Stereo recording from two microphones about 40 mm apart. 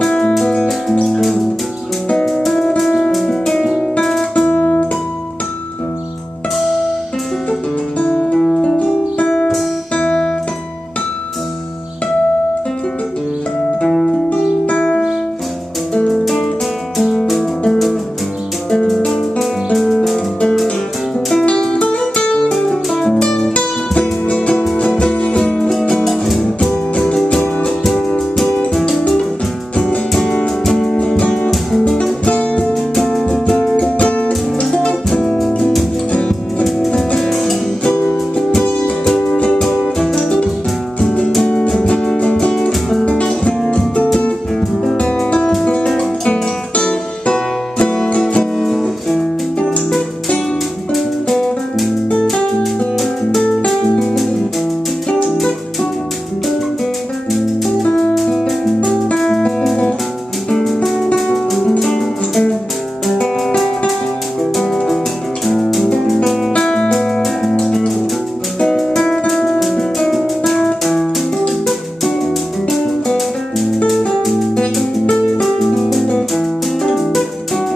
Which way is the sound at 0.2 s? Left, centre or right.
Centre.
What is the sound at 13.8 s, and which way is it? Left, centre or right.
Music, centre.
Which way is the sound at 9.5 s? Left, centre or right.
Centre.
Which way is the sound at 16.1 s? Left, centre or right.
Centre.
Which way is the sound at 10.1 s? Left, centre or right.
Left.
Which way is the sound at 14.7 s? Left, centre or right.
Left.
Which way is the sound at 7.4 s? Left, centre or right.
Left.